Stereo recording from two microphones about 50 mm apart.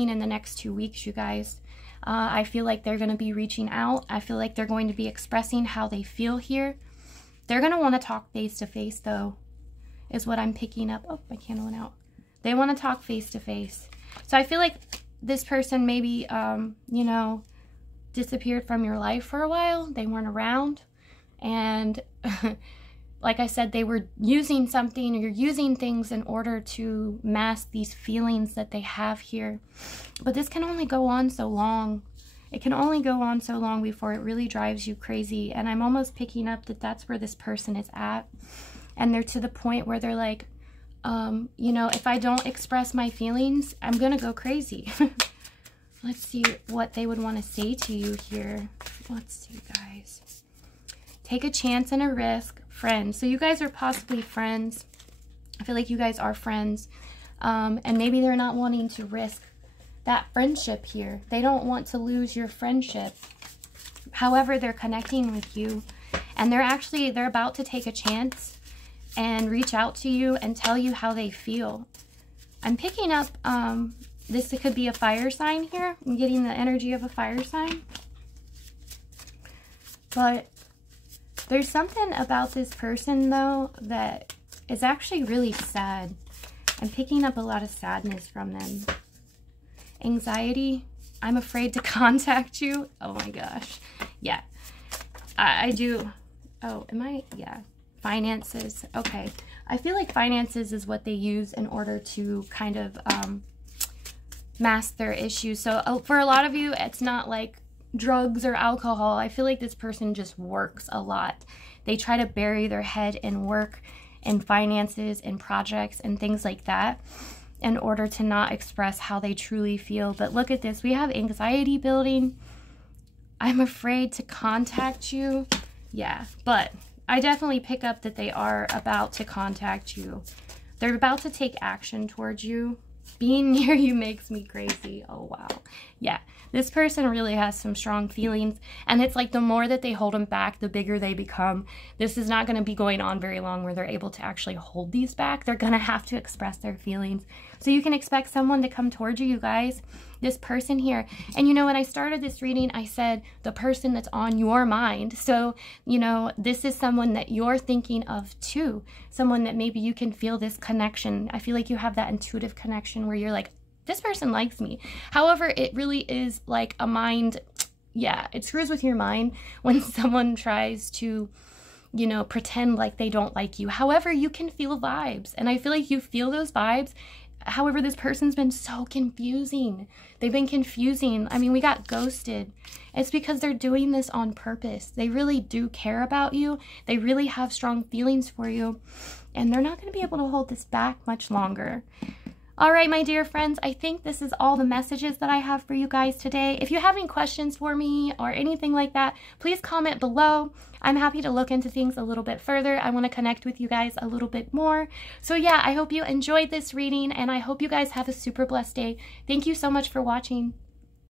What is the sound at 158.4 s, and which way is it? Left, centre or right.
A woman's voice, centre.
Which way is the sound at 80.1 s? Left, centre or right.
Left.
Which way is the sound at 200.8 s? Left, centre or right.
Left.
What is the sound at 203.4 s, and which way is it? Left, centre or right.
Speech, left.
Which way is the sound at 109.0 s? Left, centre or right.
Left.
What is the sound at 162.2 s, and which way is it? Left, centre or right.
Speech, left.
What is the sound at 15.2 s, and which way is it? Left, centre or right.
A woman's voice, centre.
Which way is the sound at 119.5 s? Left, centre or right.
Left.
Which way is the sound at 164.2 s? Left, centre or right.
Centre.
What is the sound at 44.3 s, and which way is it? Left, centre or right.
Speech, centre.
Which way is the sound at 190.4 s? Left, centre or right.
Left.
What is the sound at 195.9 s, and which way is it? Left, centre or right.
Speech, left.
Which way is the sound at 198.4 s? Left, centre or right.
Left.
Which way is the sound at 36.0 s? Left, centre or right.
Centre.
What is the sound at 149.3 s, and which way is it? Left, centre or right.
A woman's voice, centre.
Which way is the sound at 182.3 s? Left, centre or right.
Centre.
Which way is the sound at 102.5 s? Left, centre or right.
Left.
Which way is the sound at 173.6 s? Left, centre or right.
Centre.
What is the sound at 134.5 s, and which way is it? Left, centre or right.
Speech, left.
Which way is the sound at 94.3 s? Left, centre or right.
Left.